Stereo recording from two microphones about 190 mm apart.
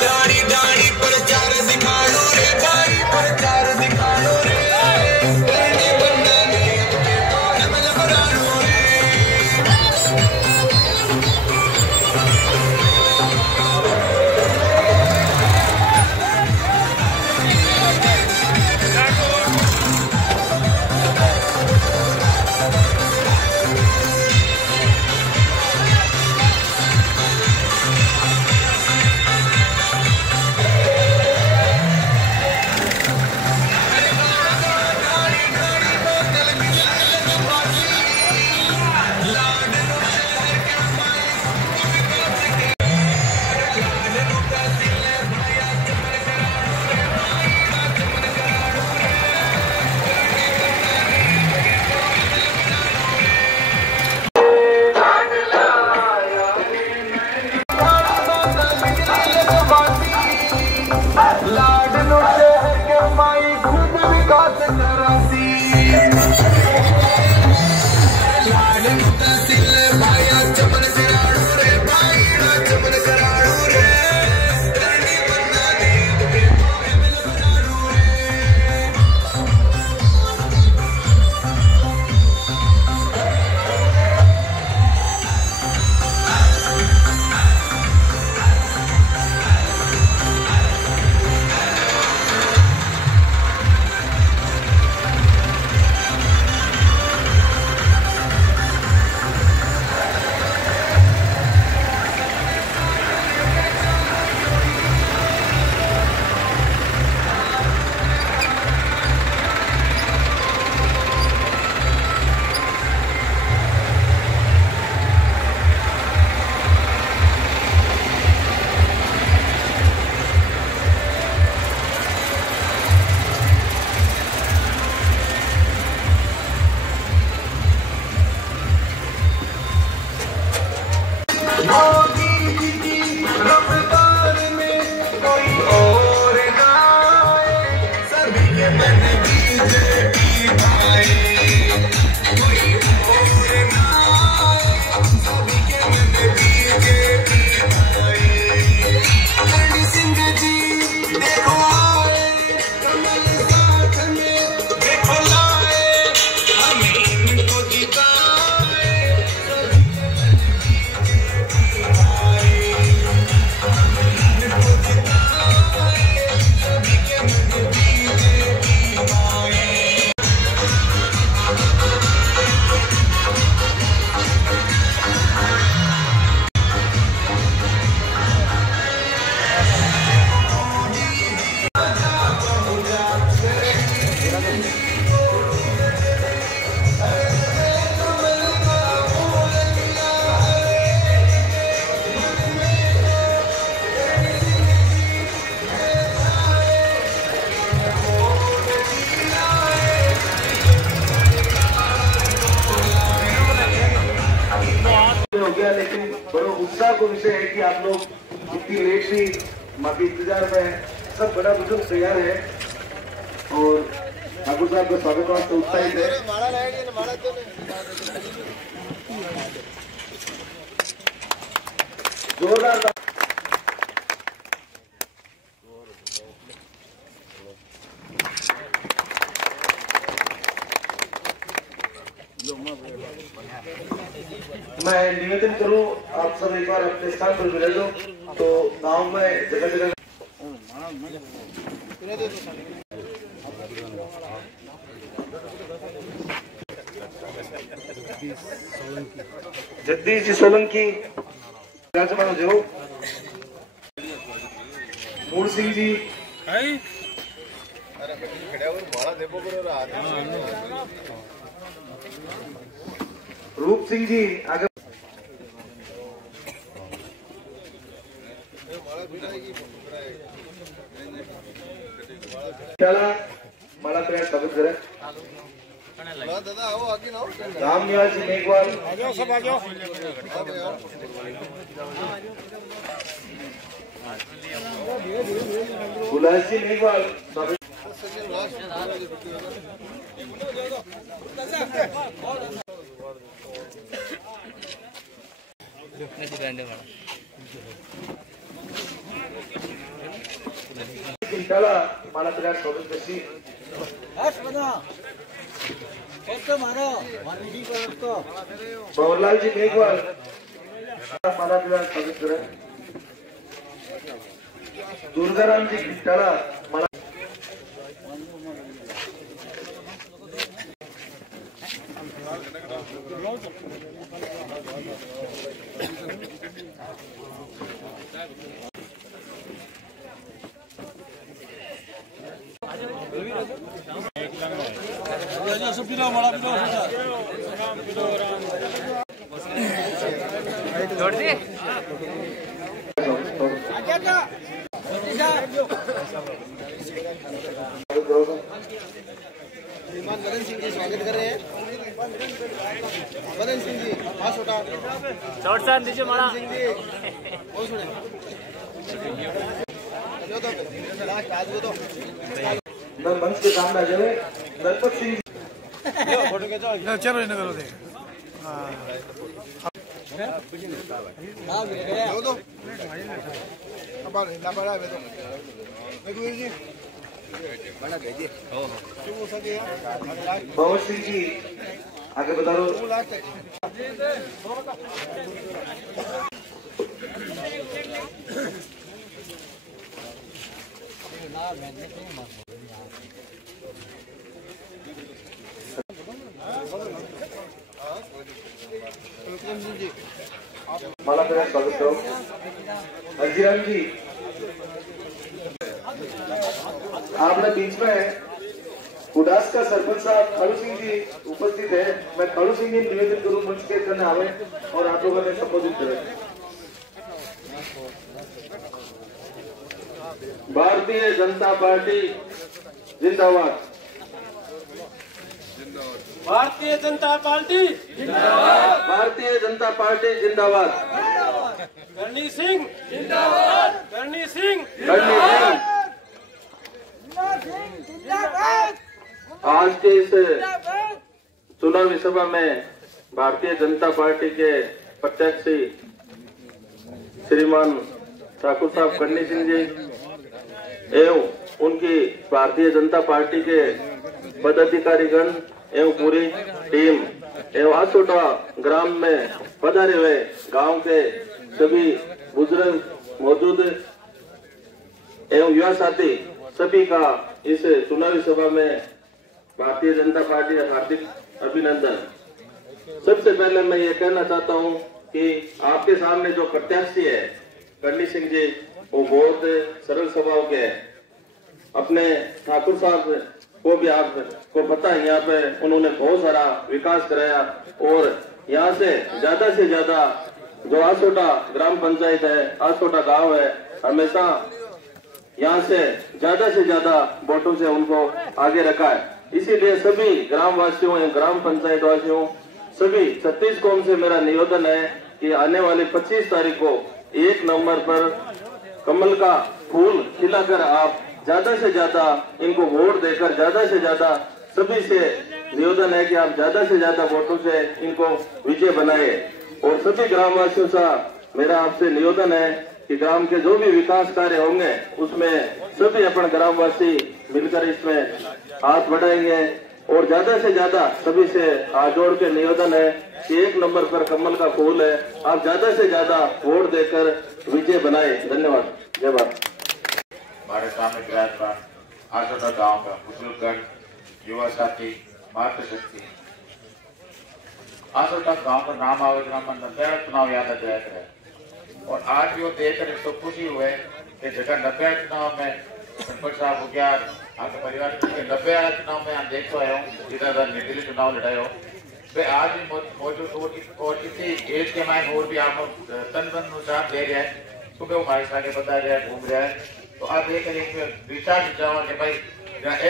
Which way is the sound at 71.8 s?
25° right (ahead or behind).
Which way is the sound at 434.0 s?
10° left (ahead or behind).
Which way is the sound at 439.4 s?
20° right (ahead or behind).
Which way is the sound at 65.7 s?
55° right (ahead or behind).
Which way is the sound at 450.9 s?
5° left (ahead or behind).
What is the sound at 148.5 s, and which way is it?
Music, 70° left (ahead or behind).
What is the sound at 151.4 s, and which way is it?
Music, 20° right (ahead or behind).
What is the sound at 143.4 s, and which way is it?
Music, 45° left (ahead or behind).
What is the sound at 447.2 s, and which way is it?
A man's voice, 10° left (ahead or behind).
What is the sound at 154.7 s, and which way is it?
Music, 5° right (ahead or behind).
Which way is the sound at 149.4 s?
25° left (ahead or behind).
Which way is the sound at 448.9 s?
50° left (ahead or behind).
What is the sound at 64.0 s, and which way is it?
Music, 20° right (ahead or behind).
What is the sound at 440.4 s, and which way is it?
A man's voice, 5° left (ahead or behind).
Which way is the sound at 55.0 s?
Centre (ahead or behind).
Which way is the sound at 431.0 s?
35° left (ahead or behind).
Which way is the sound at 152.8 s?
45° right (ahead or behind).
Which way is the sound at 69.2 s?
30° right (ahead or behind).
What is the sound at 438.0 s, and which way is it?
A man's voice, centre (ahead or behind).